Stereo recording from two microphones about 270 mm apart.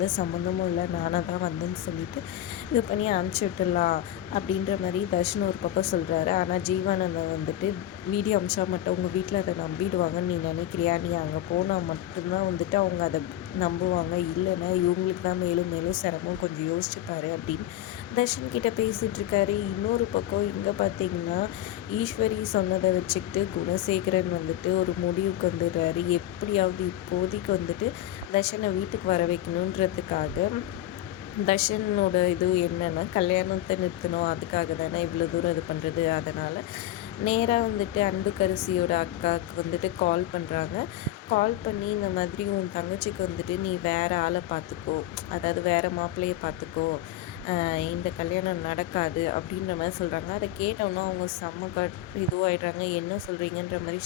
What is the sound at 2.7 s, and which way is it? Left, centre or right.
A woman's voice, left.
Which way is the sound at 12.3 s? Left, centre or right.
Left.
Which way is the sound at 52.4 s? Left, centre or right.
Left.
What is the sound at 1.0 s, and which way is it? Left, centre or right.
A woman's voice, left.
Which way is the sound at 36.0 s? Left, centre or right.
Left.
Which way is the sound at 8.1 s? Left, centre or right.
Left.